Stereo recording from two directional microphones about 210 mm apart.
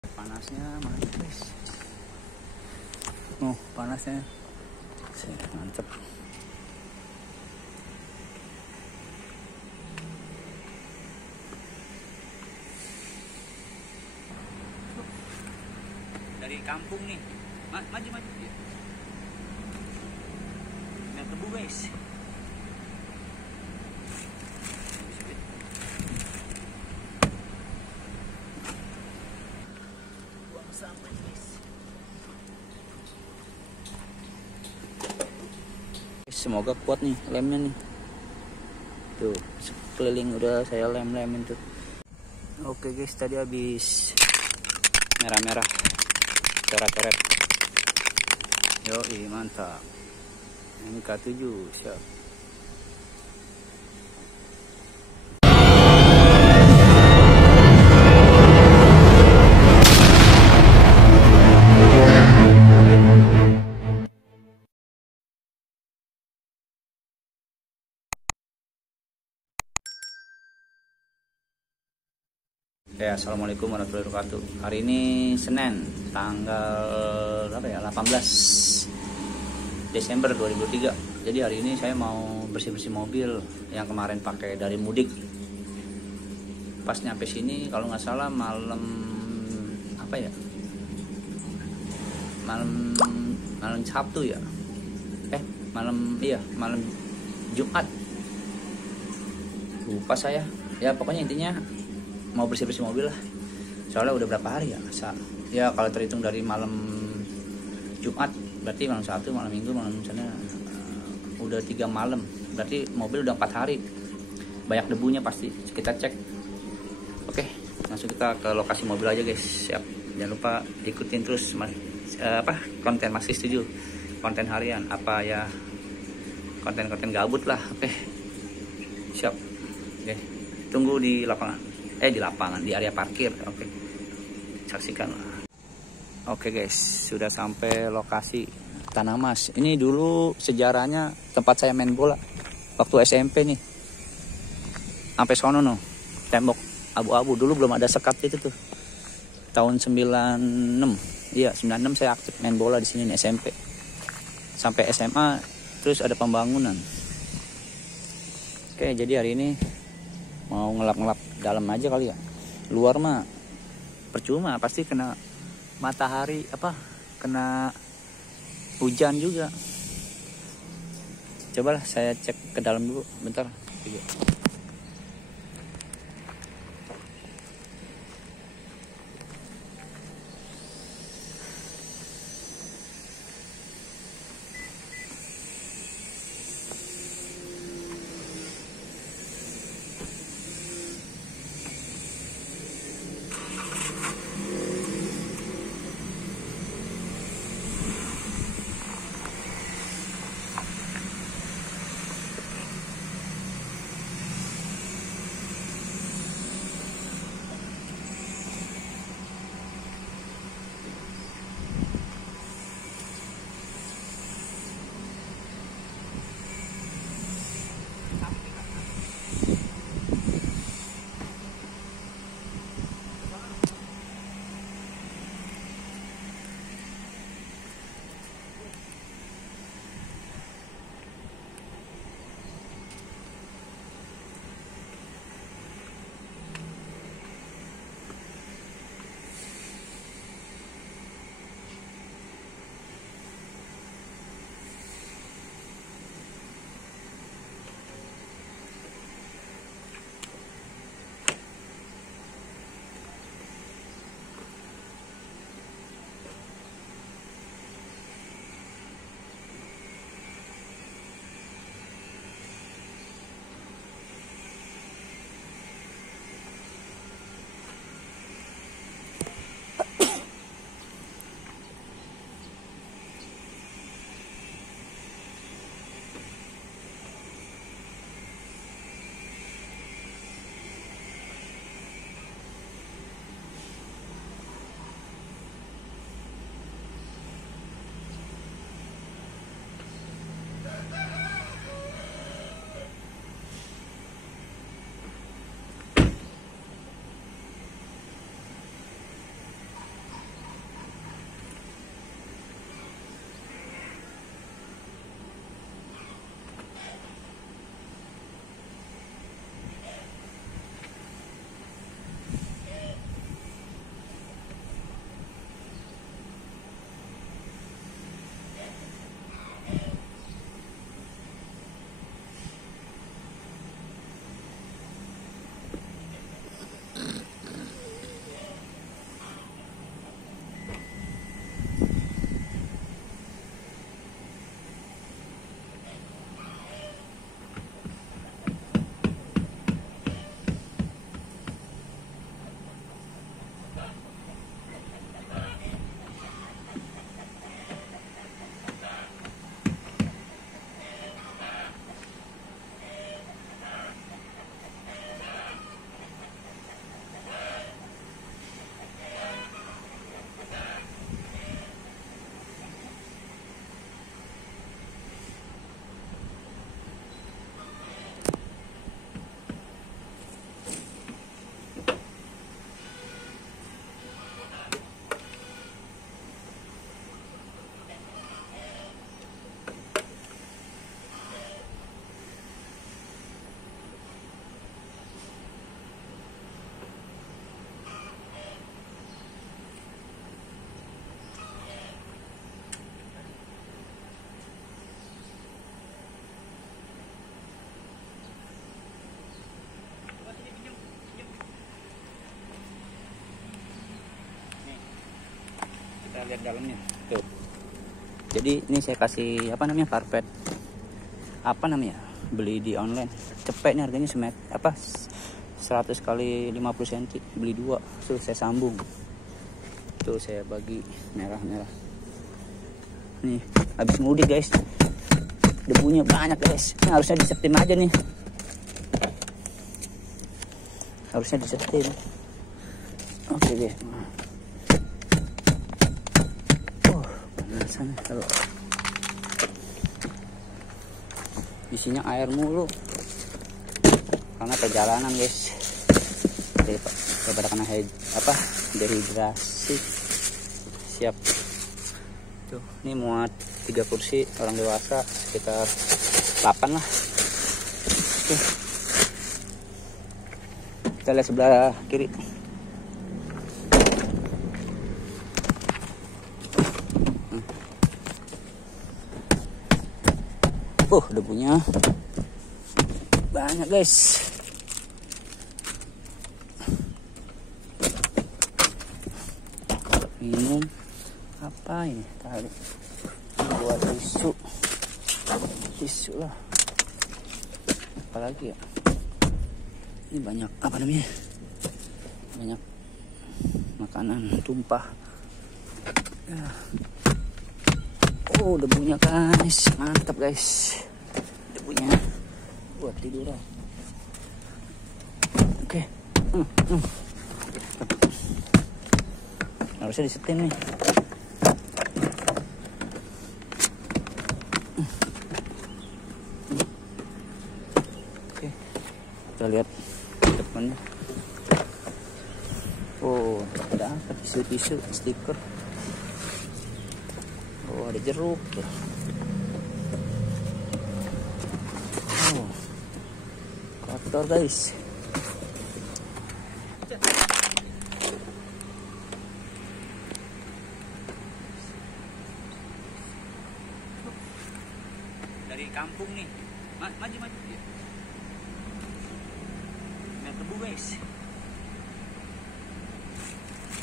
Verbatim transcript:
Panasnya mana guys? Oh panasnya, mantep. Dari kampung nih, Ma maju maju. Lihat tebu guys. Buang sampah guys. Semoga kuat nih lemnya nih. Tuh sekeliling udah saya lem-lemin tuh. Oke guys, tadi habis merah-merah. Coret-coret. Yoi, mantap. M K tujuh siap. Ya, assalamualaikum warahmatullahi wabarakatuh. Hari ini Senin, tanggal apa ya, delapan belas Desember dua ribu tiga. Jadi hari ini saya mau bersih-bersih mobil yang kemarin pakai dari mudik. Pas nyampe sini, kalau nggak salah malam apa ya, malam malam Sabtu ya, eh malam iya malam Jumat. Lupa saya. Ya pokoknya intinya mau bersih-bersih mobil lah, soalnya udah berapa hari ya masa ya, kalau terhitung dari malam Jumat berarti malam Sabtu, malam Minggu, malam sana uh, udah tiga malam, berarti mobil udah empat hari, banyak debunya pasti. Kita cek. Oke, langsung kita ke lokasi mobil aja guys. Siap, jangan lupa ikutin terus mas, uh, apa konten Masih Setuju, konten harian apa ya, konten-konten gabut lah. Oke, siap. Oke, tunggu di lapangan. Eh di lapangan, di area parkir. Oke, saksikan. Oke guys, sudah sampai lokasi Tanah Mas. Ini dulu sejarahnya tempat saya main bola waktu S M P nih. Sampai sono no, tembok abu-abu. Dulu belum ada sekat itu tuh. Tahun sembilan enam. Iya, sembilan enam saya aktif main bola di sini nih, S M P. Sampai S M A terus ada pembangunan. Oke, jadi hari ini mau ngelap-ngelap dalam aja kali ya. Luar mah percuma, pasti kena matahari, apa kena hujan juga. Cobalah saya cek ke dalam dulu bentar. Lihat dalamnya tuh. Jadi ini saya kasih apa namanya karpet apa namanya beli di online, cepet nih harganya semet apa seratus kali lima puluh sentimeter, beli dua tuh saya sambung tuh, saya bagi merah-merah nih. Habis mudik guys, debunya banyak guys, ini harusnya disetim aja nih, harusnya disetim. Oke guys, sana kalau isinya air mulu karena perjalanan guys, daripada kena apa dehidrasi. Siap tuh, ini muat tiga kursi orang dewasa sekitar delapan lah. Tuh. Kita lihat sebelah kiri. Uh, debunya banyak guys. Minum apa ini tadi? Buat tisu, tisu lah. Apalagi ya? Ini banyak apa namanya? Banyak makanan tumpah. Ya. Oh, debunya guys, mantap guys, debunya buat tiduran. Oke, hmm, hmm. Harusnya disetim nih. Oke, kita lihat depannya. Oh, ada apa? Tisu-tisu, stiker. Oh, ada jeruk tuh. Oh, kotor guys. Dari kampung nih, Ma maju maju. Lihat tebu guys.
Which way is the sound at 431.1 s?
15° left (ahead or behind).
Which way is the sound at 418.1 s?
20° left (ahead or behind).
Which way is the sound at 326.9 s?
20° right (ahead or behind).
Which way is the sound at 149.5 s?
25° left (ahead or behind).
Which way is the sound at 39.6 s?
Centre (ahead or behind).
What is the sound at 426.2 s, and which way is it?
Speech, centre (ahead or behind).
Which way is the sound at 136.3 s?
10° right (ahead or behind).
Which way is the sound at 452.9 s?
5° left (ahead or behind).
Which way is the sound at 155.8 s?
5° right (ahead or behind).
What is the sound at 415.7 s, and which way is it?
Speech, 10° right (ahead or behind).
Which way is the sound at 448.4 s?
10° right (ahead or behind).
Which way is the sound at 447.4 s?
5° left (ahead or behind).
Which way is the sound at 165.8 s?
Centre (ahead or behind).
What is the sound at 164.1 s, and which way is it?
Speech, 10° left (ahead or behind).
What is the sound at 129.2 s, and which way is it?
Speech, 25° right (ahead or behind).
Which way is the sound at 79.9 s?
Centre (ahead or behind).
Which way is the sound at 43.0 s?
10° right (ahead or behind).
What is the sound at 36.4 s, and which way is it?
Speech, centre (ahead or behind).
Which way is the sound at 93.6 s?
Centre (ahead or behind).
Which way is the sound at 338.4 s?
Centre (ahead or behind).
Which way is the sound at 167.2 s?
10° left (ahead or behind).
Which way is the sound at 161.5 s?
10° left (ahead or behind).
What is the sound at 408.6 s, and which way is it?
Speech, 10° right (ahead or behind).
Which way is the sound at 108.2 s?
5° left (ahead or behind).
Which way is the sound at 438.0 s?
10° right (ahead or behind).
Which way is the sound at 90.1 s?
Centre (ahead or behind).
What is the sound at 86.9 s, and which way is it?
Speech, 5° left (ahead or behind).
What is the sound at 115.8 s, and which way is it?
Speech, 5° right (ahead or behind).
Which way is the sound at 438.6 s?
Centre (ahead or behind).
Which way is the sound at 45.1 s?
5° left (ahead or behind).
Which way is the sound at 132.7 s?
25° right (ahead or behind).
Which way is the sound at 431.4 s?
25° left (ahead or behind).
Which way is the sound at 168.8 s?
Centre (ahead or behind).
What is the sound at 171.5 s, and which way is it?
Speech, 5° left (ahead or behind).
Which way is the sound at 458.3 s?
10° right (ahead or behind).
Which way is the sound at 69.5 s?
Centre (ahead or behind).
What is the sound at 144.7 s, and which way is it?
Snake, centre (ahead or behind).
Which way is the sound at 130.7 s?
10° right (ahead or behind).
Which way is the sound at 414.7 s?
15° right (ahead or behind).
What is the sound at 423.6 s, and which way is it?
Speech, centre (ahead or behind).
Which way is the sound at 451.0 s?
5° left (ahead or behind).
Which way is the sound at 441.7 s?
10° left (ahead or behind).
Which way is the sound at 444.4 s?
Centre (ahead or behind).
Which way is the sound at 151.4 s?
10° left (ahead or behind).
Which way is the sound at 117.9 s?
5° right (ahead or behind).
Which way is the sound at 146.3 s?
10° left (ahead or behind).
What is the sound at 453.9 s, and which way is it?
Speech, 5° right (ahead or behind).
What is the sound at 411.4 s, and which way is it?
Speech, centre (ahead or behind).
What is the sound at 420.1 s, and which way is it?
Speech, centre (ahead or behind).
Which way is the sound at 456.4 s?
5° right (ahead or behind).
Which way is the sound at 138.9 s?
25° left (ahead or behind).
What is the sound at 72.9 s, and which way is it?
Speech, centre (ahead or behind).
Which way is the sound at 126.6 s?
10° right (ahead or behind).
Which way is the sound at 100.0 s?
Centre (ahead or behind).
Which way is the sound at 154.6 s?
15° left (ahead or behind).